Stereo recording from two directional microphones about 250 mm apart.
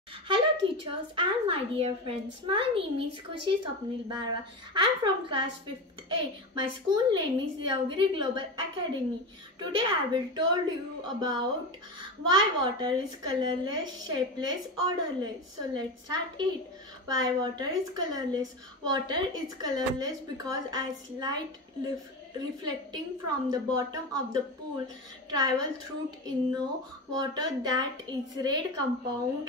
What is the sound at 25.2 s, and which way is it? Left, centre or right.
A woman's voice, centre.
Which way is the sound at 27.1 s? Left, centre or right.
Centre.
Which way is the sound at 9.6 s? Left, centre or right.
Centre.